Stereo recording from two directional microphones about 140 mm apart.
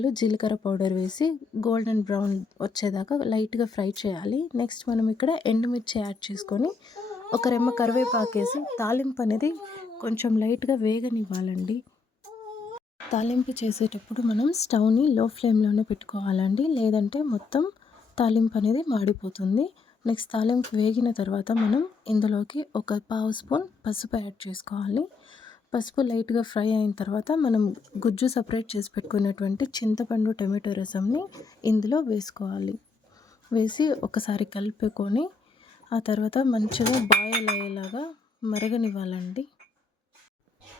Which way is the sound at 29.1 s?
30° left (ahead or behind).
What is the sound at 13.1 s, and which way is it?
Speech, 55° left (ahead or behind).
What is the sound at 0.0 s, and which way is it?
Speech, 30° left (ahead or behind).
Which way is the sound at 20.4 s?
40° left (ahead or behind).